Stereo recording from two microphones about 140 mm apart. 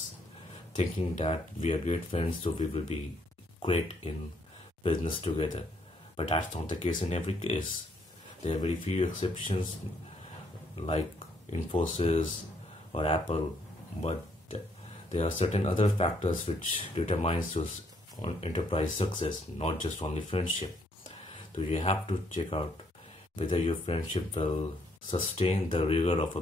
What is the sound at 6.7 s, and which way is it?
Speech, 60° left (ahead or behind).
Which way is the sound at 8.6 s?
45° left (ahead or behind).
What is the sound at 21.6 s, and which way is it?
Speech, 45° left (ahead or behind).